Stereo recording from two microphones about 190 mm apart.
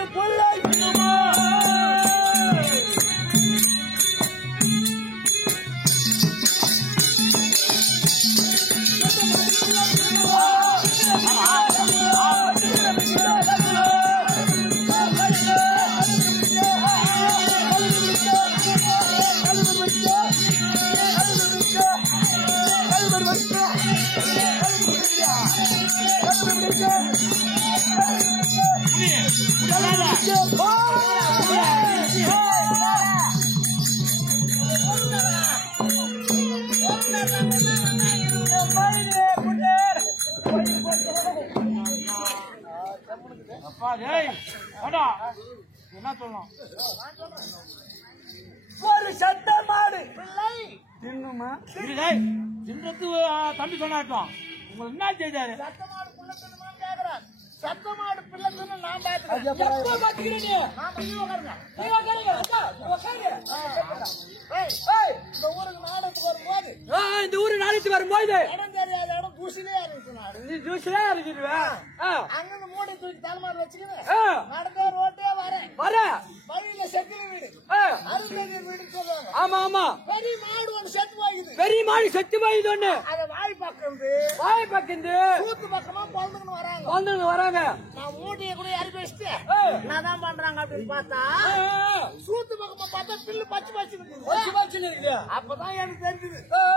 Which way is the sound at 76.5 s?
25° left (ahead or behind).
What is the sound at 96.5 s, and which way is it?
A woman's voice, 25° left (ahead or behind).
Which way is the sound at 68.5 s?
30° left (ahead or behind).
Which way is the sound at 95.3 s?
5° left (ahead or behind).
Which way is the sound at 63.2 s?
10° left (ahead or behind).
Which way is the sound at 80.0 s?
25° left (ahead or behind).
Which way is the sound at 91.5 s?
30° left (ahead or behind).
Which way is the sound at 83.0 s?
15° left (ahead or behind).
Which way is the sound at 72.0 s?
Centre (ahead or behind).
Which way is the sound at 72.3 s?
20° left (ahead or behind).